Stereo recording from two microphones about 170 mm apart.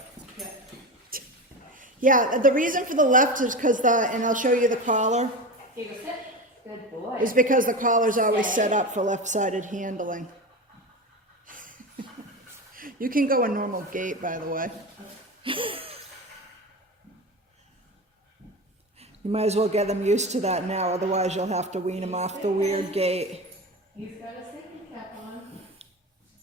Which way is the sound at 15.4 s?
30° right (ahead or behind).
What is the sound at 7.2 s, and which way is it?
A woman's voice, 55° right (ahead or behind).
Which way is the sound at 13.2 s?
55° right (ahead or behind).